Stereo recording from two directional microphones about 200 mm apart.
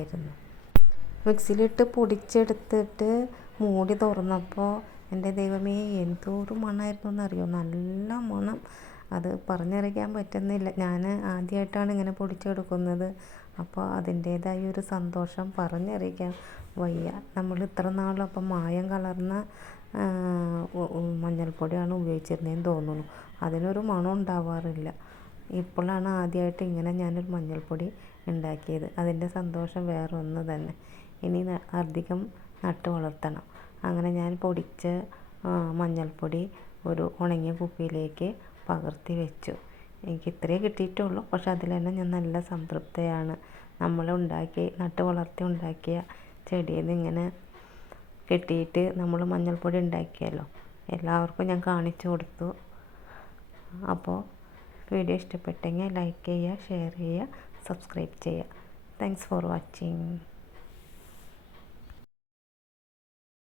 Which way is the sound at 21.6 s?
15° left (ahead or behind).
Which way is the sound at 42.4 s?
10° left (ahead or behind).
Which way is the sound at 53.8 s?
10° left (ahead or behind).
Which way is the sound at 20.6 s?
25° left (ahead or behind).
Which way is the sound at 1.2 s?
15° left (ahead or behind).